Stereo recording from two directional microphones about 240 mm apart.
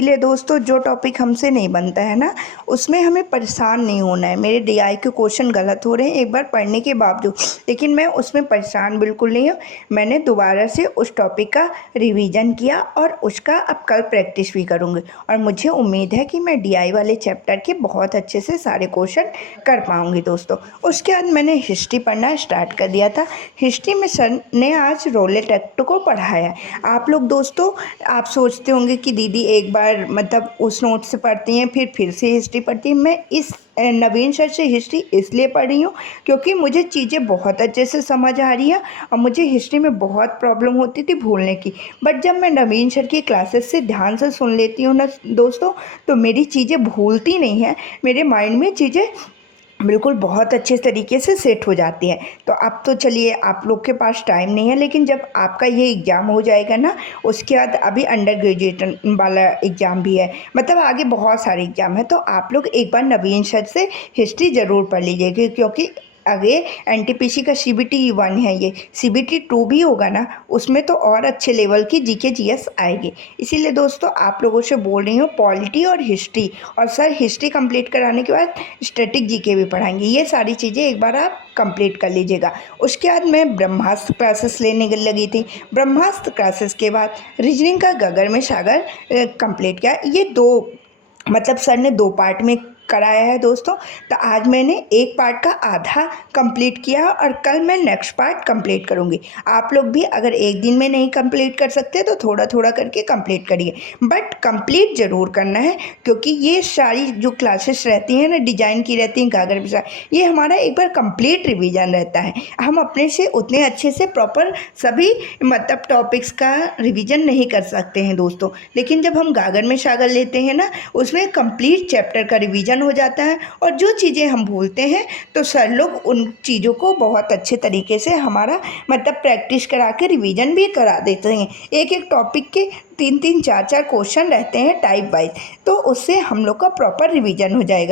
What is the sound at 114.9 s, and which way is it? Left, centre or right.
Speech, left.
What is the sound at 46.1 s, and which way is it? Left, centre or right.
Speech, left.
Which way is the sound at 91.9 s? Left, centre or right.
Left.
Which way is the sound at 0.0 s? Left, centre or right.
Left.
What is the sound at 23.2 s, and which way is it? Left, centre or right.
Speech, centre.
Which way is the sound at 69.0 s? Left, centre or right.
Left.